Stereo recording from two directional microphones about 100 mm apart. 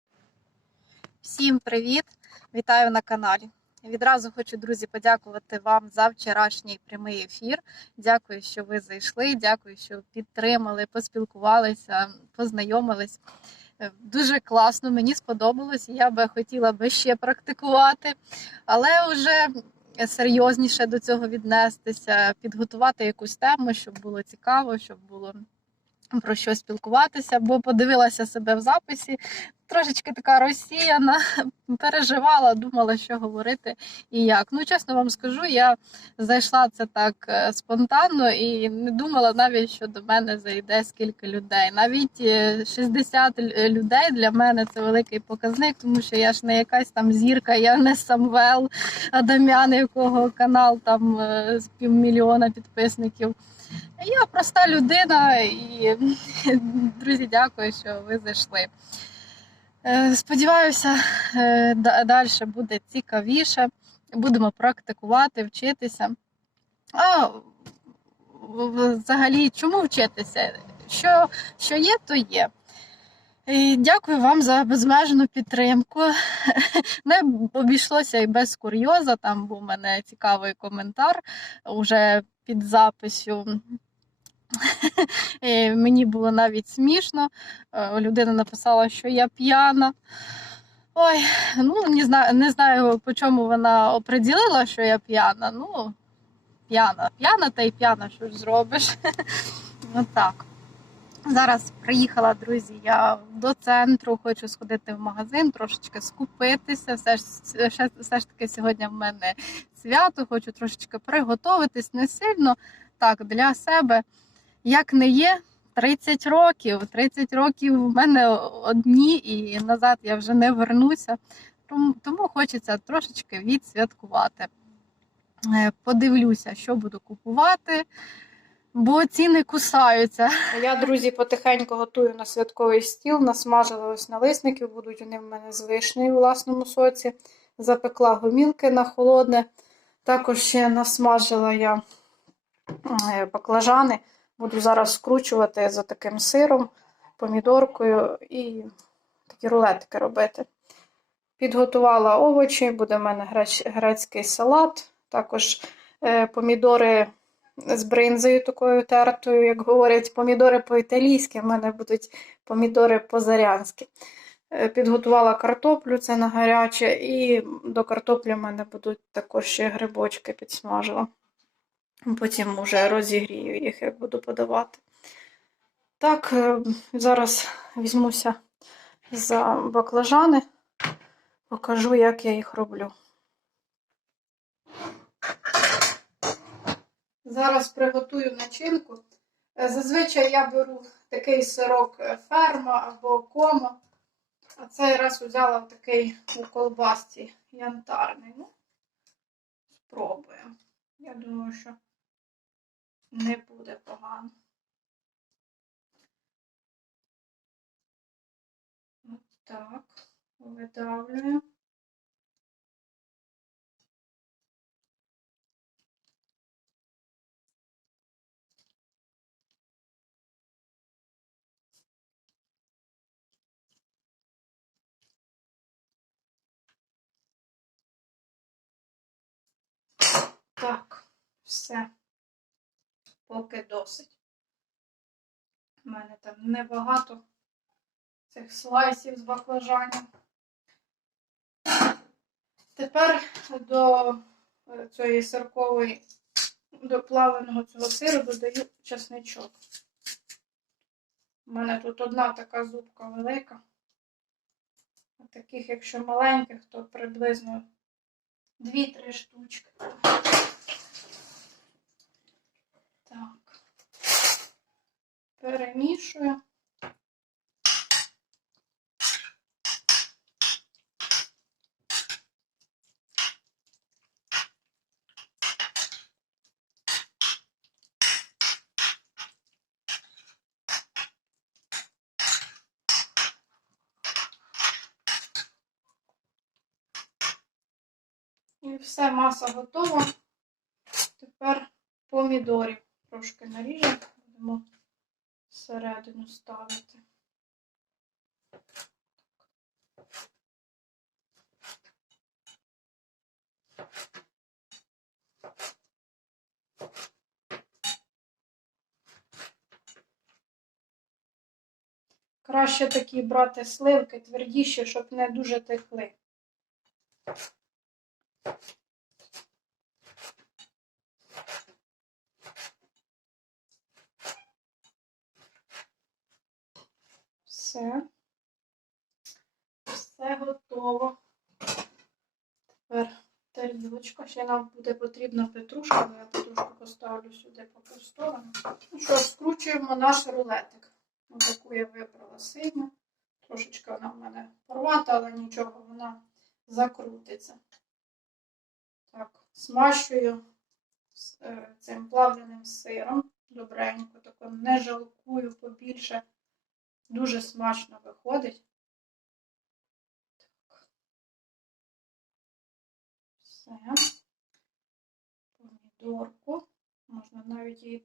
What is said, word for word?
Всім привіт! Вітаю на каналі. Відразу хочу, друзі, подякувати вам за вчорашній прямий ефір. Дякую, що ви зайшли, дякую, що підтримали, поспілкувалися, познайомились. Дуже класно, мені сподобалось, я би хотіла би ще практикувати, але вже серйозніше до цього віднестися, підготувати якусь тему, щоб було цікаво, щоб було про що спілкуватися, бо подивилася себе в записі, трошечки така розсіяна, переживала, думала, що говорити і як. Ну, чесно вам скажу, я зайшла це так спонтанно і не думала навіть, що до мене зайде скільки людей. Навіть шістдесят людей для мене це великий показник, тому що я ж не якась там зірка, я не Самвел Адам'ян, якого канал там з півмільйона підписників. Я проста людина і, друзі, дякую, що ви зайшли. Сподіваюся, далі буде цікавіше, будемо практикувати, вчитися. А взагалі, чому вчитися? Що, що є, то є. І дякую вам за безмежну підтримку. Не обійшлося і без курйоза, там був у мене цікавий коментар уже під записю. Мені було навіть смішно. Людина написала, що я п'яна. Ой, ну не знаю, не знаю, по чому вона оприділила, що я п'яна. Ну, п'яна, п'яна та й п'яна, що ж зробиш. Отак. Зараз приїхала, друзі, я до центру, хочу сходити в магазин, трошечки скупитися. Все ж, все ж таки сьогодні в мене свято, хочу трошечки приготуватись, не сильно, так, для себе. Як не є, тридцять років, тридцять років в мене одні і назад я вже не вернуся, тому, тому хочеться трошечки відсвяткувати. Подивлюся, що буду купувати, бо ціни кусаються. Я, друзі, потихеньку готую на святковий стіл, насмажила ось налисників, будуть вони в мене з вишнею у власному соці, запекла гомілки на холодне, також ще насмажила я баклажани. Буду зараз скручувати за таким сиром, помідоркою і такі рулетики робити. Підготувала овочі, буде в мене греч, грецький салат, також е, помідори з бринзою такою тертою, як говорять, помідори по-італійськи, в мене будуть помідори по-зарянськи. Е, підготувала картоплю, це на гаряче, і до картоплі в мене будуть також ще грибочки підсмажила. Потім вже розігрію їх, як буду подавати. Так, зараз візьмуся за баклажани, покажу, як я їх роблю. Зараз приготую начинку. Зазвичай я беру такий сирок ферма або комо, а цей раз взяла такий у колбасці янтарний. Ну, спробуємо. Я думаю, що Не буде погано. От так, видавлюю. Так, все. Поки досить. У мене там небагато цих слайсів з баклажанів. Тепер до цієї сиркової, до плавленого цього сиру додаю чесничок. У мене тут одна така зубка велика. А таких, якщо маленьких, то приблизно дві-три штучки. Так. Перемішую. І все, маса готова. Тепер помідорів трошки наріжемо, будемо всередину ставити. Краще такі брати сливки твердіші, щоб не дуже текли. Все. Все готово. Тепер тарілочка. Ще нам буде потрібна петрушка, але я петрушку поставлю сюди по ту сторону. Ну що, скручуємо наш рулетик. Ось таку я вибрала синю. Трошечки вона в мене порвата, але нічого, вона закрутиться. Так, смащую цим плавленим сиром. Добренько, тако не жалкую, побільше. Дуже смачно виходить. Так. Все. Помідорку. Можна навіть її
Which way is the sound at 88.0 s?
40° right (ahead or behind).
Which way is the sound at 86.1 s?
20° right (ahead or behind).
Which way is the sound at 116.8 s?
30° right (ahead or behind).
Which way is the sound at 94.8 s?
15° right (ahead or behind).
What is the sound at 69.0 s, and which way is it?
Speech, 45° right (ahead or behind).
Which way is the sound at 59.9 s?
45° right (ahead or behind).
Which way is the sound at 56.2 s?
50° right (ahead or behind).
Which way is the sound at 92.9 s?
25° right (ahead or behind).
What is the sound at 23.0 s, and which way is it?
Speech, 20° right (ahead or behind).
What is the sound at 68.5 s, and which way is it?
Speech, 40° right (ahead or behind).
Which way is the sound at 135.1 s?
5° left (ahead or behind).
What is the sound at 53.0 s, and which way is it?
Speech, 20° right (ahead or behind).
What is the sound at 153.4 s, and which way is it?
Speech, 25° right (ahead or behind).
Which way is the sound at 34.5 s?
15° right (ahead or behind).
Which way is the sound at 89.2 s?
45° right (ahead or behind).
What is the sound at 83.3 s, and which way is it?
A man's voice, 25° right (ahead or behind).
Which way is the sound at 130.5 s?
5° right (ahead or behind).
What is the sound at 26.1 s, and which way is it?
Speech, 25° right (ahead or behind).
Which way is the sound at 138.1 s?
35° left (ahead or behind).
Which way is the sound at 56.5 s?
30° right (ahead or behind).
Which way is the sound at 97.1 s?
50° right (ahead or behind).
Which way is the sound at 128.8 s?
30° right (ahead or behind).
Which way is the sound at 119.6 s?
25° right (ahead or behind).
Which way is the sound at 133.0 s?
40° left (ahead or behind).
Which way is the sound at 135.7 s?
35° left (ahead or behind).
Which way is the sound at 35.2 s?
35° right (ahead or behind).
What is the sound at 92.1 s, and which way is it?
A woman's voice, 50° right (ahead or behind).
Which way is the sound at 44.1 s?
40° right (ahead or behind).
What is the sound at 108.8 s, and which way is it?
A woman's voice, 25° right (ahead or behind).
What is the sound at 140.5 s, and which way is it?
Speech, 25° right (ahead or behind).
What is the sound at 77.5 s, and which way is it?
Speech, 40° right (ahead or behind).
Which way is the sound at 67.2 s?
25° right (ahead or behind).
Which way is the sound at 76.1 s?
50° right (ahead or behind).